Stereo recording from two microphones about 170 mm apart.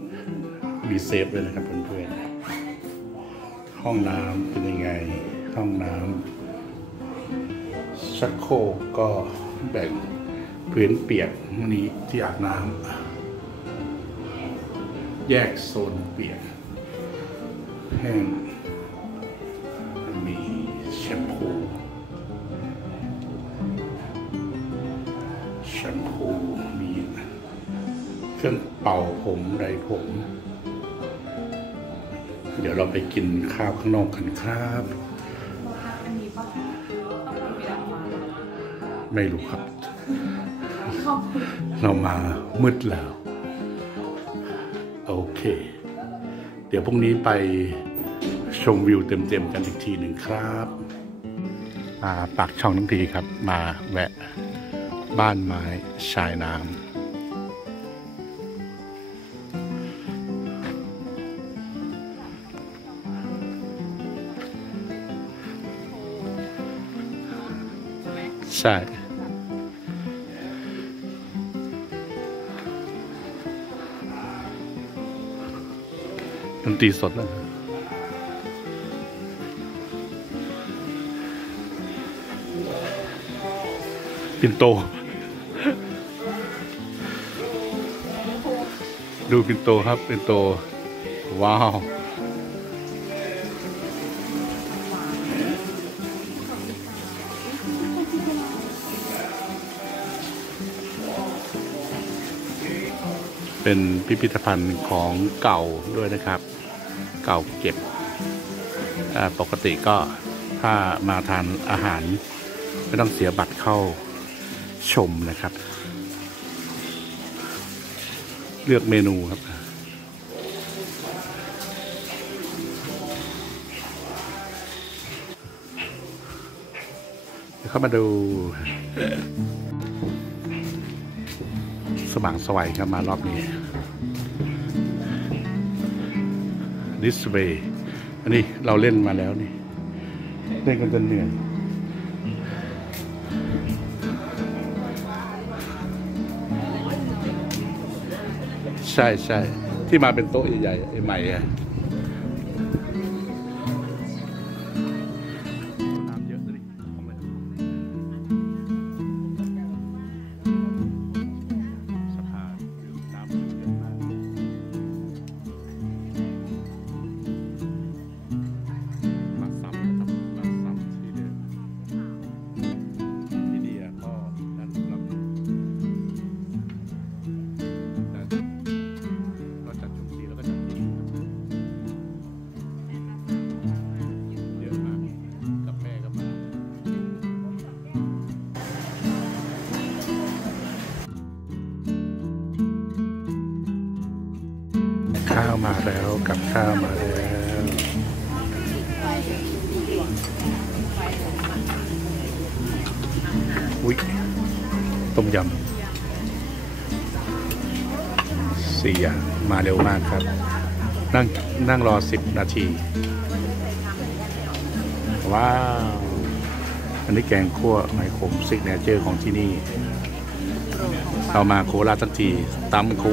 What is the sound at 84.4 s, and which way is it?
Speech, 5° right (ahead or behind).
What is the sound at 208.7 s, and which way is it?
Speech, centre (ahead or behind).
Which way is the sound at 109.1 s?
5° right (ahead or behind).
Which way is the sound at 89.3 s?
Centre (ahead or behind).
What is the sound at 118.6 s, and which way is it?
Speech, 5° right (ahead or behind).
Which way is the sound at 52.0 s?
20° right (ahead or behind).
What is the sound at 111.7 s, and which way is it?
Speech, centre (ahead or behind).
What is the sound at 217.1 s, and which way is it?
Speech, 10° right (ahead or behind).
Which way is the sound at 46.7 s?
5° right (ahead or behind).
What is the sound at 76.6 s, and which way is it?
Music, 5° right (ahead or behind).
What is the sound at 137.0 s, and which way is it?
A man's voice, 5° right (ahead or behind).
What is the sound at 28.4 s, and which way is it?
Speech, centre (ahead or behind).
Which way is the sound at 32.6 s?
5° right (ahead or behind).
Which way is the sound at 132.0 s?
5° right (ahead or behind).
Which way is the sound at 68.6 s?
Centre (ahead or behind).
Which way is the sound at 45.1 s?
5° right (ahead or behind).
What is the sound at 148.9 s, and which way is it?
Speech, 5° right (ahead or behind).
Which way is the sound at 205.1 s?
Centre (ahead or behind).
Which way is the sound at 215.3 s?
5° right (ahead or behind).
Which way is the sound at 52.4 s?
10° right (ahead or behind).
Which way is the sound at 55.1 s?
Centre (ahead or behind).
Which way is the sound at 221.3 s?
5° right (ahead or behind).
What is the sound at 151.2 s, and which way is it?
A man's voice, 5° left (ahead or behind).